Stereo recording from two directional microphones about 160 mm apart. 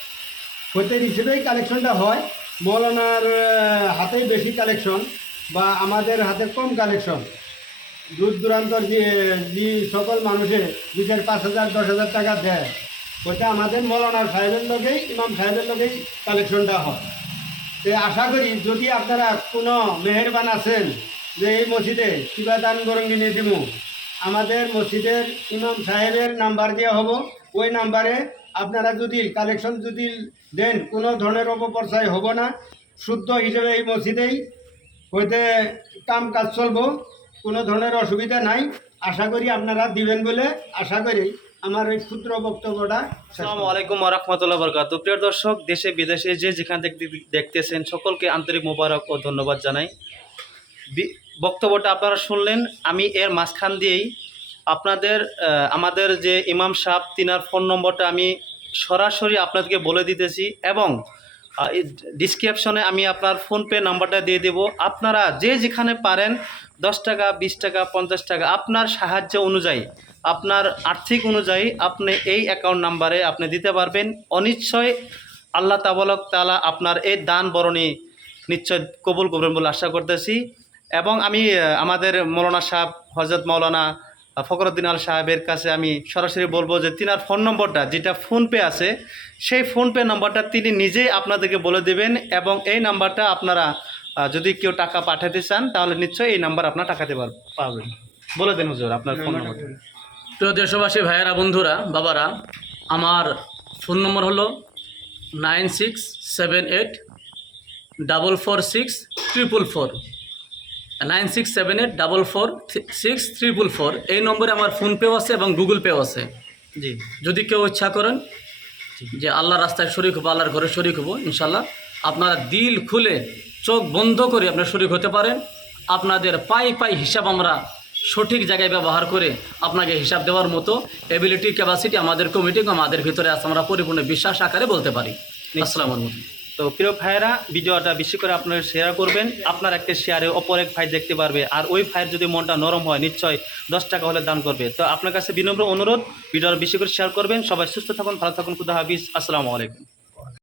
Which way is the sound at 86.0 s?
5° right (ahead or behind).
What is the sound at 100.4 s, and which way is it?
A man's voice, 20° left (ahead or behind).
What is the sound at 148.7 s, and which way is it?
Speech, 5° right (ahead or behind).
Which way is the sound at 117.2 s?
20° left (ahead or behind).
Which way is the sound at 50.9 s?
5° right (ahead or behind).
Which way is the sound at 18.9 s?
30° left (ahead or behind).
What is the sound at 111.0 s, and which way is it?
Speech, 20° left (ahead or behind).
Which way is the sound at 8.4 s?
25° left (ahead or behind).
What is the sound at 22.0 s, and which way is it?
Speech, 30° left (ahead or behind).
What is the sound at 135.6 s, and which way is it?
Speech, 10° right (ahead or behind).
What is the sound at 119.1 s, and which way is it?
Speech, 25° left (ahead or behind).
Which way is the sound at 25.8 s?
35° left (ahead or behind).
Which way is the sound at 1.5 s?
30° left (ahead or behind).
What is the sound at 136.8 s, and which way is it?
Speech, 10° right (ahead or behind).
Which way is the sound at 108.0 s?
20° left (ahead or behind).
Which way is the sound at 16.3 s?
35° left (ahead or behind).